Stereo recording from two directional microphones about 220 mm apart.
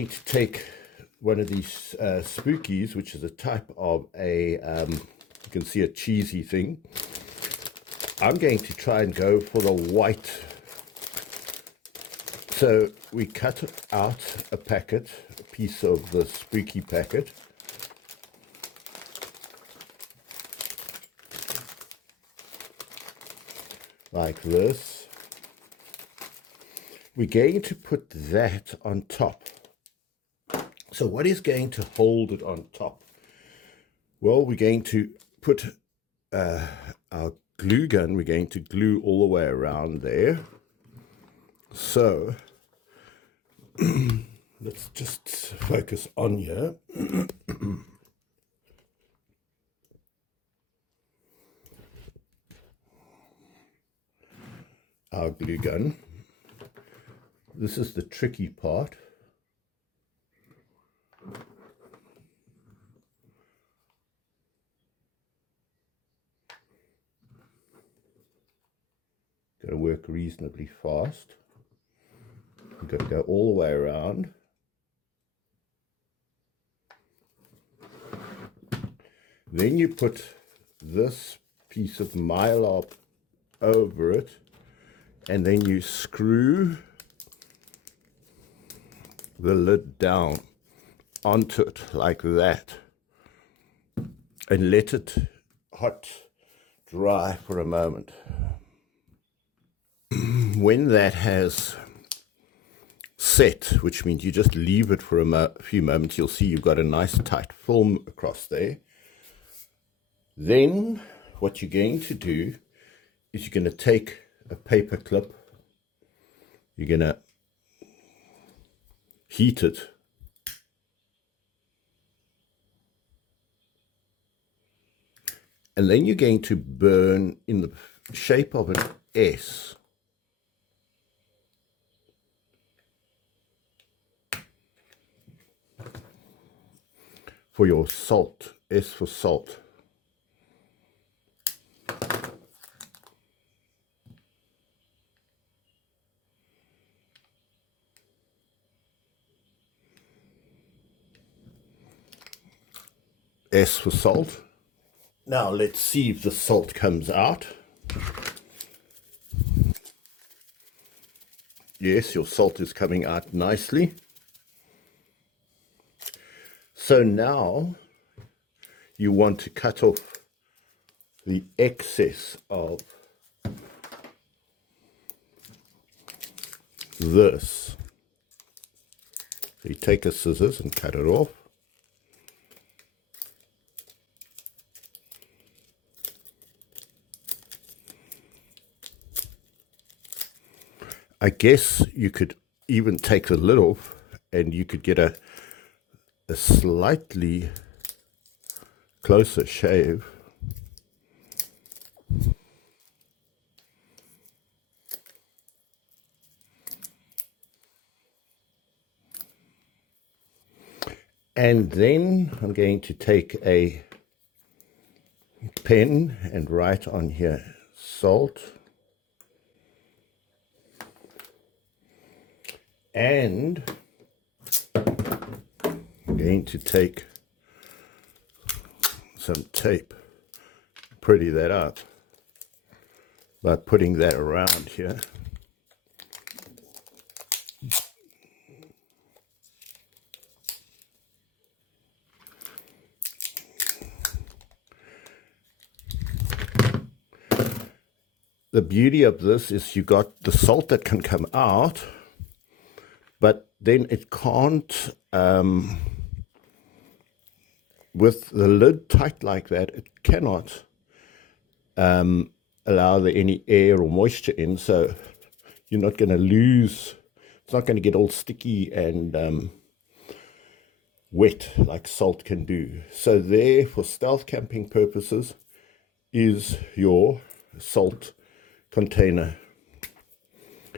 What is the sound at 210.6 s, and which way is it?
Speech, 40° left (ahead or behind).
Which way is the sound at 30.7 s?
50° left (ahead or behind).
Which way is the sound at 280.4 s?
30° left (ahead or behind).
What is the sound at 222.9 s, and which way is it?
Speech, 50° left (ahead or behind).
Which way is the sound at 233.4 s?
45° left (ahead or behind).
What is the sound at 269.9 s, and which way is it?
Wheeze, 30° left (ahead or behind).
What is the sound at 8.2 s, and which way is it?
Speech, 50° left (ahead or behind).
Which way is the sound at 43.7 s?
45° left (ahead or behind).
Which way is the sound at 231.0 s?
50° left (ahead or behind).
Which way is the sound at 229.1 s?
50° left (ahead or behind).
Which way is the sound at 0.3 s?
45° left (ahead or behind).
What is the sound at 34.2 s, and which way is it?
Speech, 40° left (ahead or behind).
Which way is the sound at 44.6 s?
40° left (ahead or behind).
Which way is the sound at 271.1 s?
30° left (ahead or behind).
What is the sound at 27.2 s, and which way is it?
Speech, 45° left (ahead or behind).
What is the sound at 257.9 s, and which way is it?
Speech, 40° left (ahead or behind).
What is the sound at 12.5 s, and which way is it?
Speech, 45° left (ahead or behind).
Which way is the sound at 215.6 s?
45° left (ahead or behind).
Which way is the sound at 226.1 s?
50° left (ahead or behind).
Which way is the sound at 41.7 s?
50° left (ahead or behind).